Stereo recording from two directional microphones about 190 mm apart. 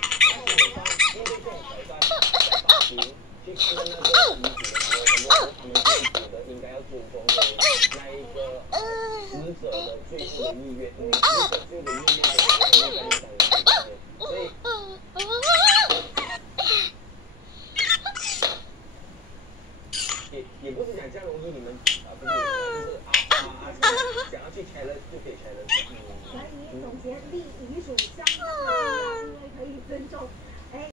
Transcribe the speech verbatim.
也不是讲这样容易，你们啊不是，就是啊啊啊，想要去 challenge 就可以 challenge。来，你总结第一属相当的，因为可以尊重。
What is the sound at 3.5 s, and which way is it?
Speech, 20° right (ahead or behind).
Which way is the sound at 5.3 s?
20° right (ahead or behind).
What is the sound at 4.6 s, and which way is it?
Chicken, centre (ahead or behind).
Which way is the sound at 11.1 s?
20° right (ahead or behind).